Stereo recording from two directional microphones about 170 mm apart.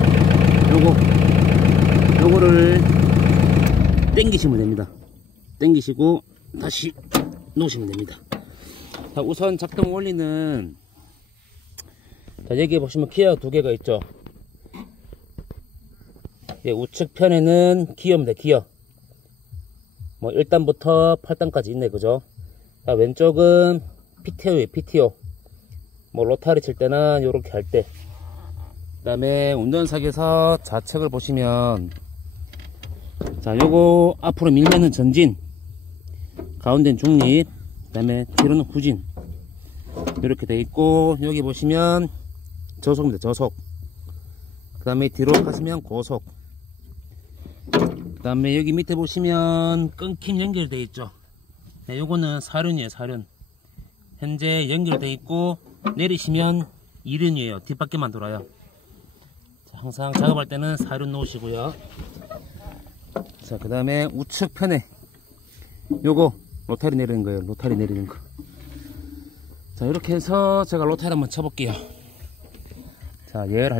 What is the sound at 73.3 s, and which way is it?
Speech, 20° right (ahead or behind).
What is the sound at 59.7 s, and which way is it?
Speech, 35° right (ahead or behind).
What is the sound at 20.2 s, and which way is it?
A man's voice, 10° right (ahead or behind).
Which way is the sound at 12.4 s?
10° right (ahead or behind).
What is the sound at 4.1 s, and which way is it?
Speech, 25° right (ahead or behind).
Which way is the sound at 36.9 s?
10° right (ahead or behind).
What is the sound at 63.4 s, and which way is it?
Speech, 20° right (ahead or behind).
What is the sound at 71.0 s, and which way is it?
Speech, 35° right (ahead or behind).